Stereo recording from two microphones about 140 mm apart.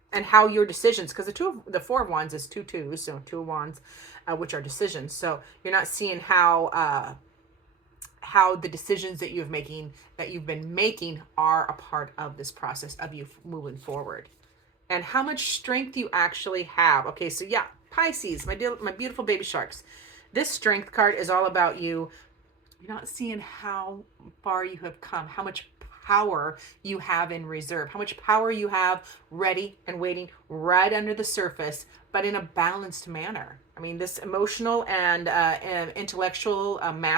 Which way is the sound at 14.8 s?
25° left (ahead or behind).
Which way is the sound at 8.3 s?
25° left (ahead or behind).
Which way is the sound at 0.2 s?
25° left (ahead or behind).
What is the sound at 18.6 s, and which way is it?
Speech, 25° left (ahead or behind).